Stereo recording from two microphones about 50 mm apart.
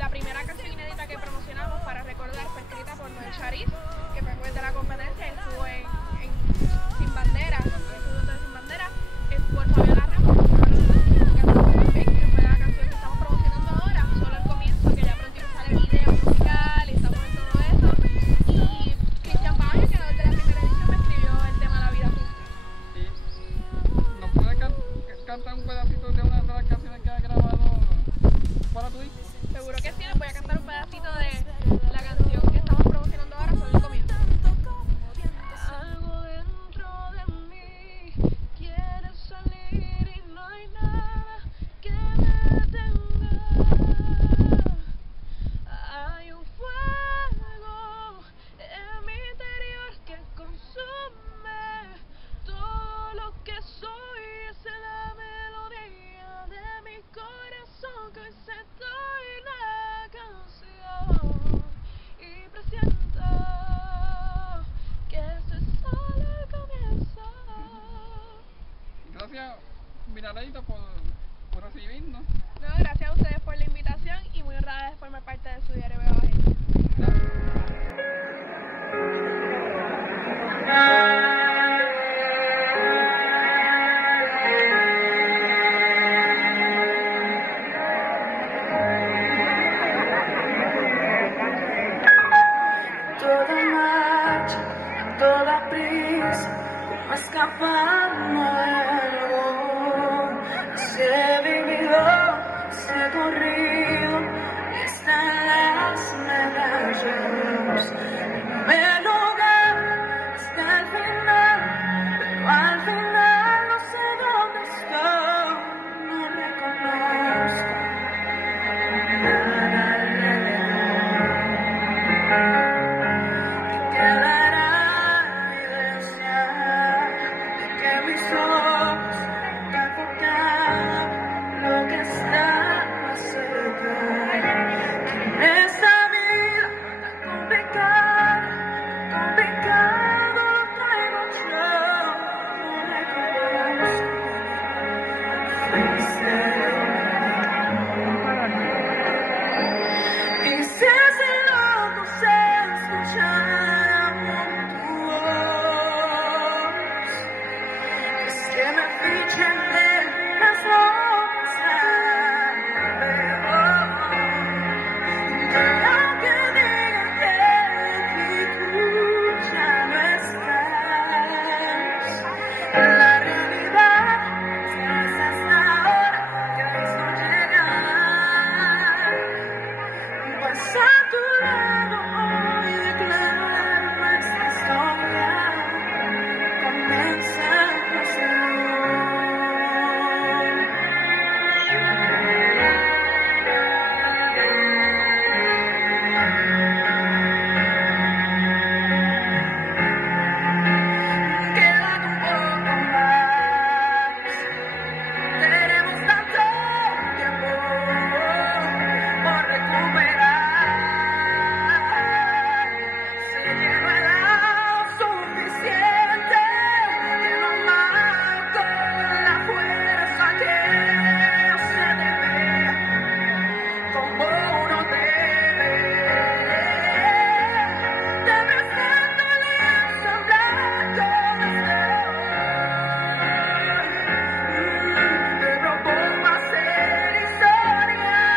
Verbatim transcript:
La primera canción inédita que promocionamos para recordar fue escrita por Noel Chariz, que fue juez de la competencia, estuvo en, en Sin Bandera, en el Instituto de Sin Bandera, es por Fabiola Ramos, que fue la canción que estamos promocionando ahora, solo el comienzo, que ya pronto sale el video musical y estamos en todo eso. Y Cristian Pavaño, que de la primera edición, me escribió el tema La Vida Juntos. ¿Y nos puede can cantar un pedacito de una de las canciones que has grabado para tu disco? Seguro que sí, les voy a cantar un pedacito de la canción que estamos promocionando ahora, solo el comienzo. Algo dentro de mí quiere salir y no hay nada que me detenga. Hay un fuego en mi interior que consume todo lo que soy. Es la melodía de mi corazón que hoy se torna canción y presiento que ese es solo el comienzo. Gracias, Miradito, por, por recibirnos. No, gracias a ustedes por la invitación y muy honrada de formar parte de su diario Vega Bajío. Toda marcha, toda prisa, como escapando algo. Se he vivido, se he corrido, y están las medallas. En primer lugar, hasta el final, pero al final no sé dónde estoy, no reconozco nada alrededor. Quedará evidencia de que mis ojos han tocado lo que está más cerca. En esta vida tan complicada, complicado traigo yo, no reconozco. Y si ese loco se escuchara tu voz, es que me fichen de las locas alrededor. Y aunque digan que aquí tú ya no estás, la realidad es hasta ahora que esto llega. Pues a tu lado hoy declaro nuestra historia comienza a ser.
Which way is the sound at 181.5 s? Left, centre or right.
Right.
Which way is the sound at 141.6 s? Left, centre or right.
Left.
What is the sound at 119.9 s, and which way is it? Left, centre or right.
Music, left.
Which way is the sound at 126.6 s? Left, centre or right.
Left.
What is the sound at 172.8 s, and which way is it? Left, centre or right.
Music, centre.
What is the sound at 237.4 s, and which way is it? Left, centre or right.
Music, left.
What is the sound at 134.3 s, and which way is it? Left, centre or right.
Music, left.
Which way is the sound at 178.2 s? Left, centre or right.
Right.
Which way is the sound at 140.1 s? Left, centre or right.
Right.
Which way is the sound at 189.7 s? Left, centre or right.
Left.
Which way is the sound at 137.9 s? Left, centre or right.
Centre.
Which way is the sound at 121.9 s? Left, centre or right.
Right.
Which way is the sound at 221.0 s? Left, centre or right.
Left.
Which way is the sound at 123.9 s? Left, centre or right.
Left.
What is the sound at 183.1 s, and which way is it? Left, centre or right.
Music, left.